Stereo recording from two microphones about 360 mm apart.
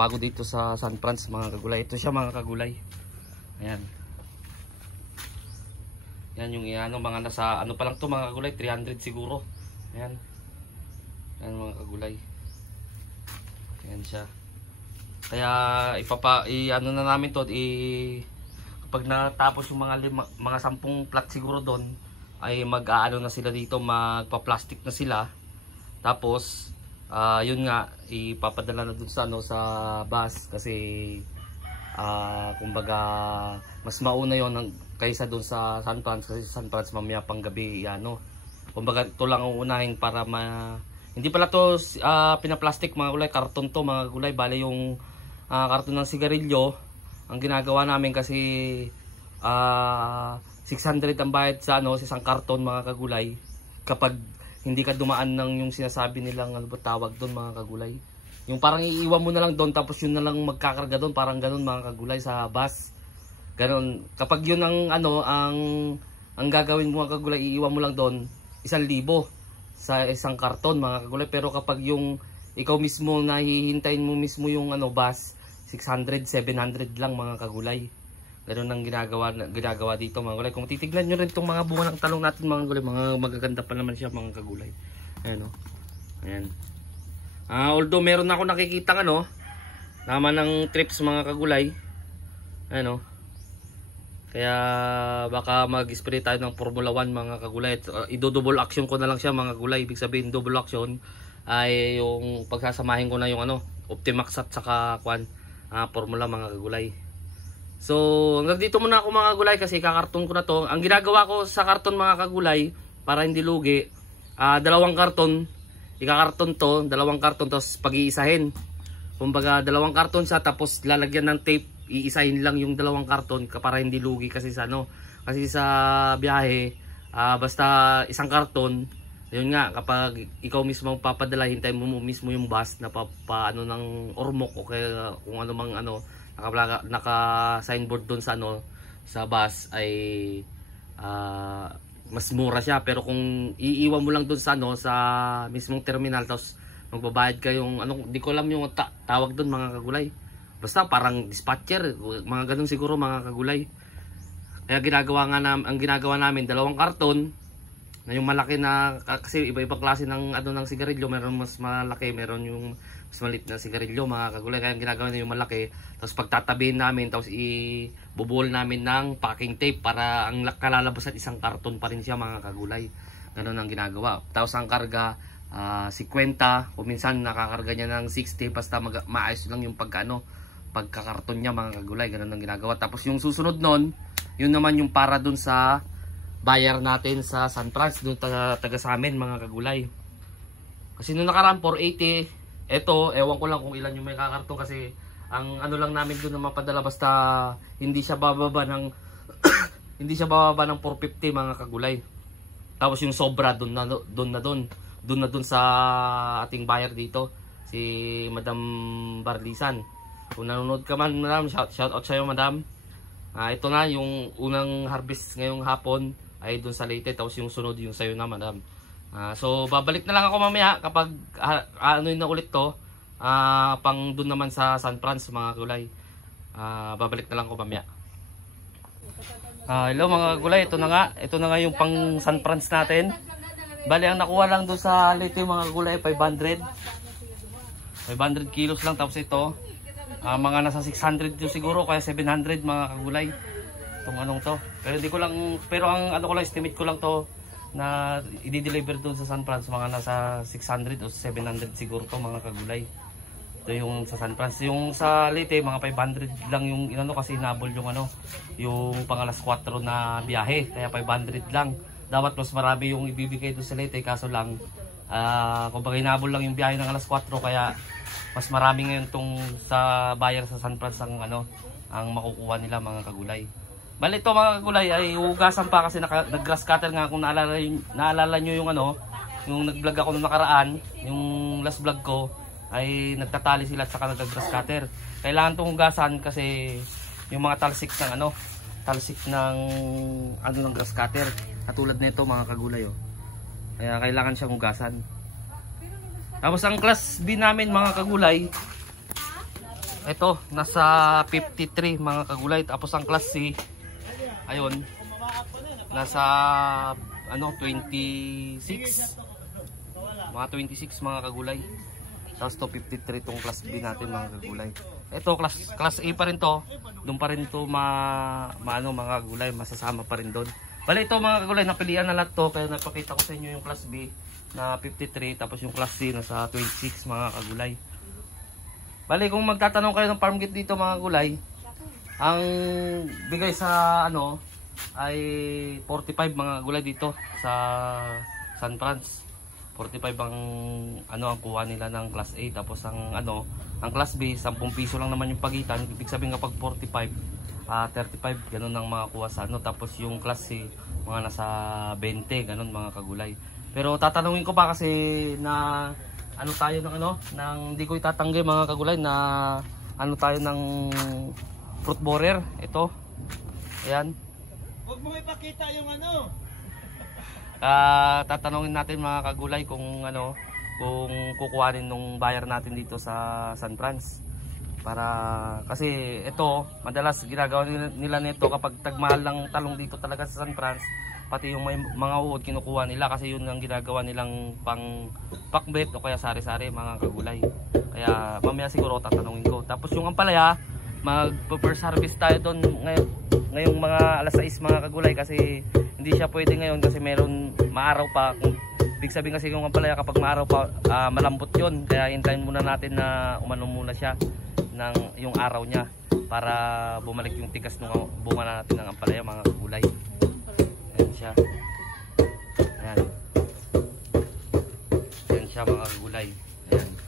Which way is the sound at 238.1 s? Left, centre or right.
Centre.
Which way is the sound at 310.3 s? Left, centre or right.
Centre.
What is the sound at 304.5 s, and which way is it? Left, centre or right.
Speech, centre.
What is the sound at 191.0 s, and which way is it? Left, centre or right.
A man's voice, centre.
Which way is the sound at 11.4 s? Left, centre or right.
Centre.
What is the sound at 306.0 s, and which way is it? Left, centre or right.
Speech, centre.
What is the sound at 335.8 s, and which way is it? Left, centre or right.
Speech, centre.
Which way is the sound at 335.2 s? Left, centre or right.
Right.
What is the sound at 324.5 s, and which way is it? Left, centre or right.
Speech, centre.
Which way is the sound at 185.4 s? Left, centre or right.
Centre.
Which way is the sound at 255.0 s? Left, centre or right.
Centre.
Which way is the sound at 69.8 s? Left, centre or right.
Centre.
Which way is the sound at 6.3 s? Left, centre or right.
Centre.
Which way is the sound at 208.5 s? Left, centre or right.
Centre.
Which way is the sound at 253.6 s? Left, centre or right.
Centre.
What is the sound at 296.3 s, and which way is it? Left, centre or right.
Speech, centre.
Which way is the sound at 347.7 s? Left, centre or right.
Centre.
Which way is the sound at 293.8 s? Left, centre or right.
Centre.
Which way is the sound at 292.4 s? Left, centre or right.
Centre.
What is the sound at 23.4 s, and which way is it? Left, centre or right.
Speech, centre.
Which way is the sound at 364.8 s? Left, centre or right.
Centre.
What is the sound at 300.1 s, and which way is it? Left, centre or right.
Speech, centre.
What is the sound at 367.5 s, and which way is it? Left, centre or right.
Speech, centre.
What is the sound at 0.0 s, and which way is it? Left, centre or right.
Speech, centre.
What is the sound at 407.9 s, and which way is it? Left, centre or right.
Music, centre.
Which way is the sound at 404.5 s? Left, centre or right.
Centre.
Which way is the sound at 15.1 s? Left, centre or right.
Centre.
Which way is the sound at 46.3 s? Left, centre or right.
Centre.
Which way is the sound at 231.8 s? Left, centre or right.
Centre.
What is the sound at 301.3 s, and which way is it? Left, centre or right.
Speech, centre.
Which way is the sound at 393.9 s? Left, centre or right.
Centre.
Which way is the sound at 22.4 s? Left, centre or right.
Centre.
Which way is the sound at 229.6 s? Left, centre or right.
Centre.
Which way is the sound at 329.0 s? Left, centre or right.
Centre.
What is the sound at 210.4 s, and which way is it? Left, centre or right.
Speech, centre.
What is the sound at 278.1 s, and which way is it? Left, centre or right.
Speech, centre.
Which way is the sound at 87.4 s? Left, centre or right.
Centre.